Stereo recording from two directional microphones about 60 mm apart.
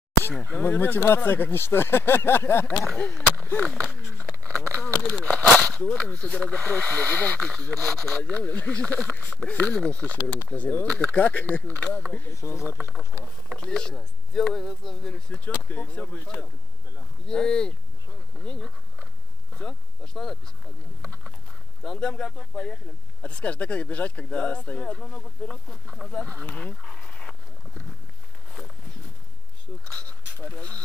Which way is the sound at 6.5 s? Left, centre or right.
Left.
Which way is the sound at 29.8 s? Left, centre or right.
Left.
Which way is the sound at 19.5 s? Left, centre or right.
Centre.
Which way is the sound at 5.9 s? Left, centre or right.
Centre.